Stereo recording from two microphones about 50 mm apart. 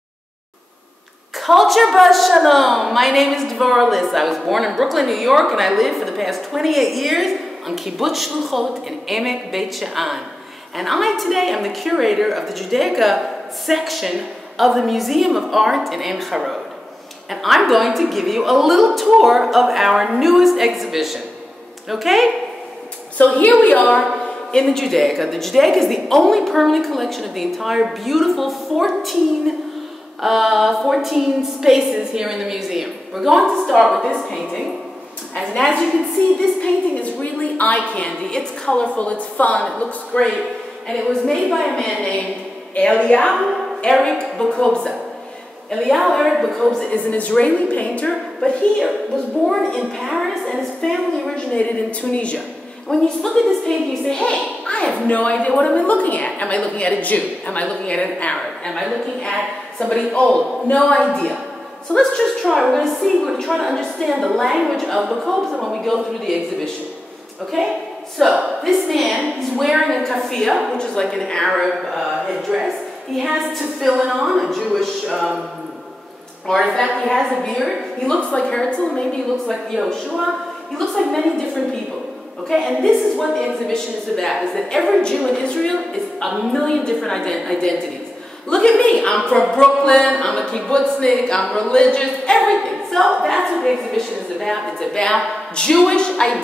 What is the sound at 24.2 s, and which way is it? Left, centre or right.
A woman's voice, centre.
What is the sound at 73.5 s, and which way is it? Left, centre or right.
Speech, centre.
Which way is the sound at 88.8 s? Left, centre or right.
Centre.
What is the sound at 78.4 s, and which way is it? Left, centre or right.
Speech, centre.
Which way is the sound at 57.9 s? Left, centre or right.
Left.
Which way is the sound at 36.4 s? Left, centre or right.
Centre.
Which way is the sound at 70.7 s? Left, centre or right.
Centre.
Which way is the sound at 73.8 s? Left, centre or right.
Centre.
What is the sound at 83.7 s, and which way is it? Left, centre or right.
Speech, centre.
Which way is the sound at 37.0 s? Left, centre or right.
Left.